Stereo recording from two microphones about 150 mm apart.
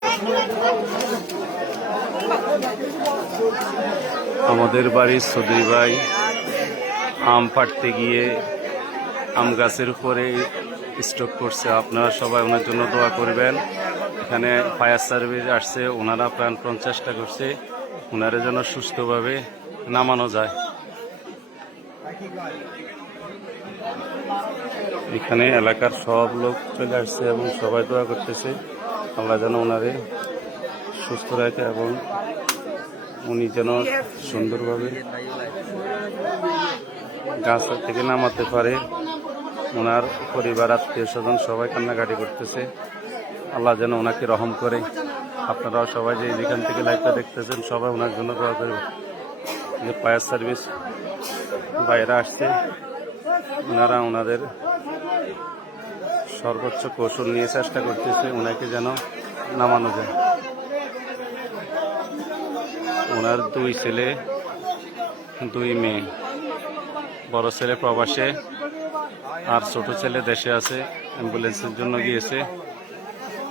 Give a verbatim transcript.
আমাদের বাড়ির চৌধুরী ভাই আম পাড়তে গিয়ে আম গাছের উপরে স্ট্রোক করছে। আপনারা সবাই ওনার জন্য দোয়া করবেন। এখানে ফায়ার সার্ভিস আসছে, ওনারা প্রাণপণ চেষ্টা করছে ওনারা যেন সুস্থভাবে নামানো যায়। এখানে এলাকার সব লোক চলে আসছে এবং সবাই দোয়া করতেছে আল্লাহ যেন ওনারে সুস্থ রাখে এবং উনি যেন সুন্দরভাবে গাছ থেকে নামাতে পারে। ওনার পরিবার আত্মীয় স্বজন সবাই কান্নাকাটি করতেছে, আল্লাহ যেন ওনাকে রহম করে। আপনারাও সবাই যে যেখান থেকে লাইভটা দেখতেছেন সবাই ওনার জন্য দোয়া করবেন। যে ফায়ার সার্ভিস বাইরে আসছে, ওনারা ওনাদের সর্বোচ্চ কৌশল নিয়ে চেষ্টা করতেছে ওনাকে যেন নামানো যায়। ওনার দুই ছেলে দুই মেয়ে, বড় ছেলে প্রবাসে আর ছোট ছেলে দেশে আছে, অ্যাম্বুলেন্সের জন্য গিয়েছে।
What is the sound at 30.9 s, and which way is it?
Speech, 10° right (ahead or behind).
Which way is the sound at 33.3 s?
Centre (ahead or behind).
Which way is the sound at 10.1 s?
25° right (ahead or behind).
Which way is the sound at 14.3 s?
20° right (ahead or behind).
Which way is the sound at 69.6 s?
15° right (ahead or behind).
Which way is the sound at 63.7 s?
10° right (ahead or behind).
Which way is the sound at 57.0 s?
15° right (ahead or behind).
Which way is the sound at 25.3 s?
15° right (ahead or behind).